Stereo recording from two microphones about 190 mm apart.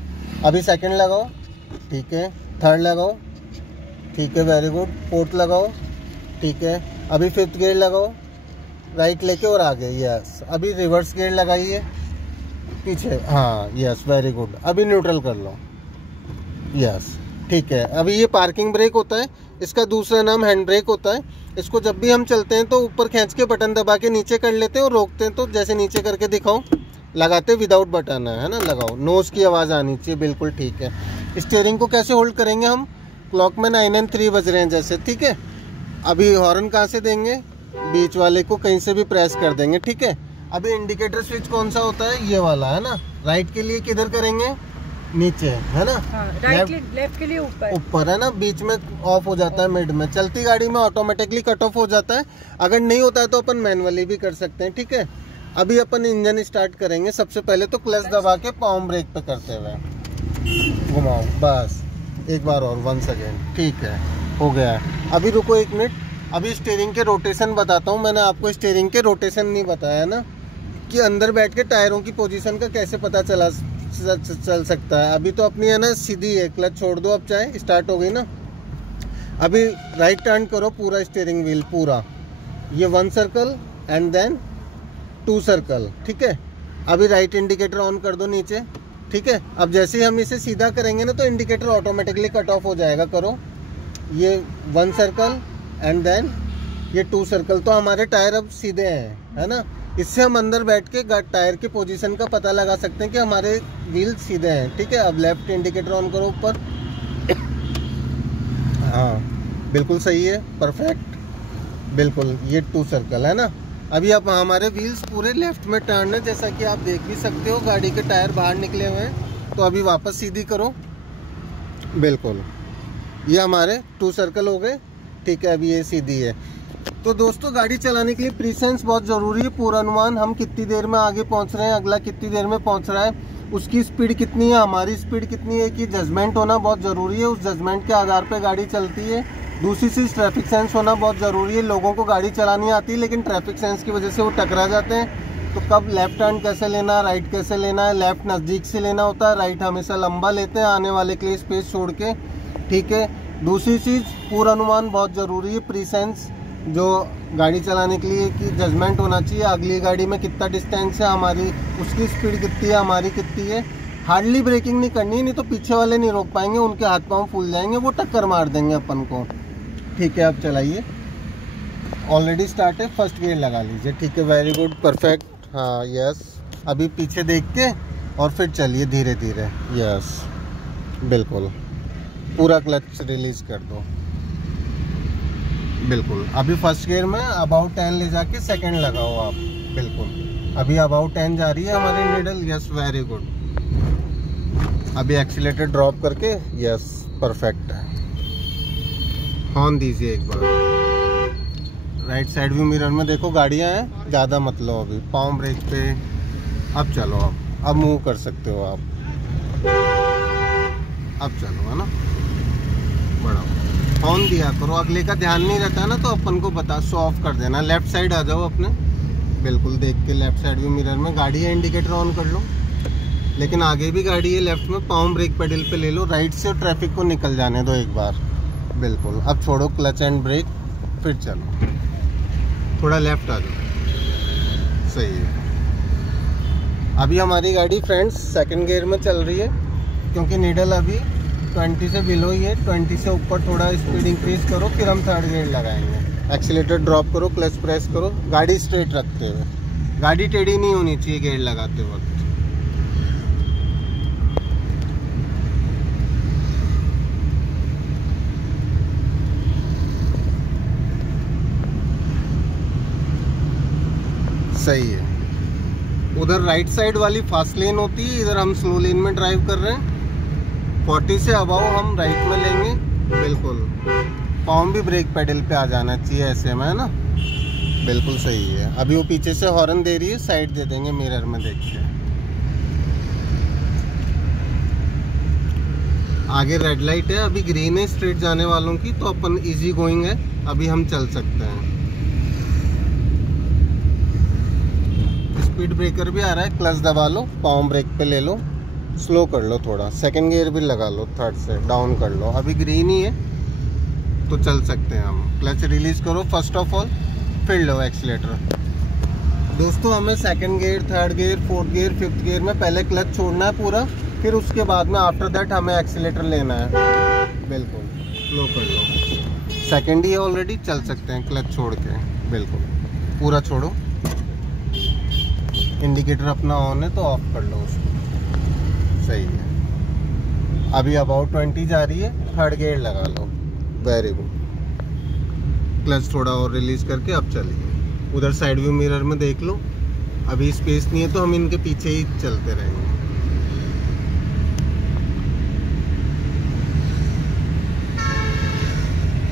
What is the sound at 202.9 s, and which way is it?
Speech, 30° right (ahead or behind).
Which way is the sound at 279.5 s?
45° right (ahead or behind).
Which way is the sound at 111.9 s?
65° right (ahead or behind).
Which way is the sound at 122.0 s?
45° right (ahead or behind).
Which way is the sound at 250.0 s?
10° right (ahead or behind).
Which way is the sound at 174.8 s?
65° right (ahead or behind).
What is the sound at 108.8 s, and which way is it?
Vehicle, 60° right (ahead or behind).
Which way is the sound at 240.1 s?
5° left (ahead or behind).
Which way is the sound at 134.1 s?
5° right (ahead or behind).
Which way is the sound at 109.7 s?
65° right (ahead or behind).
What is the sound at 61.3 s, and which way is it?
Speech, 10° right (ahead or behind).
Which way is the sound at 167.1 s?
25° right (ahead or behind).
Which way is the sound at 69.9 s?
60° right (ahead or behind).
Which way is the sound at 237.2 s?
30° right (ahead or behind).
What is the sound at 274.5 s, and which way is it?
Speech, 10° right (ahead or behind).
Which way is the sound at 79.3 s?
65° right (ahead or behind).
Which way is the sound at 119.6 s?
65° right (ahead or behind).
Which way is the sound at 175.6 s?
25° right (ahead or behind).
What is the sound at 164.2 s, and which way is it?
Speech, 25° right (ahead or behind).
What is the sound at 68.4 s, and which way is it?
Speech, 50° right (ahead or behind).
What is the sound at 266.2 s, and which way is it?
Speech, 5° right (ahead or behind).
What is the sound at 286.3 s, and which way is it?
Speech, centre (ahead or behind).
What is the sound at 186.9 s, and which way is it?
Speech, 15° left (ahead or behind).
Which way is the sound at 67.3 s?
20° right (ahead or behind).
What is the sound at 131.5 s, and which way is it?
Speech, 25° right (ahead or behind).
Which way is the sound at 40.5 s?
15° right (ahead or behind).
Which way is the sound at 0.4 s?
20° left (ahead or behind).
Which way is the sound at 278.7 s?
45° right (ahead or behind).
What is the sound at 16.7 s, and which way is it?
Speech, 10° left (ahead or behind).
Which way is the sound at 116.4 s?
45° right (ahead or behind).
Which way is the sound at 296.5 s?
15° right (ahead or behind).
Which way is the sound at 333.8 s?
20° right (ahead or behind).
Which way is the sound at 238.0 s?
15° right (ahead or behind).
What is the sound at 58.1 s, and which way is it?
Speech, 5° right (ahead or behind).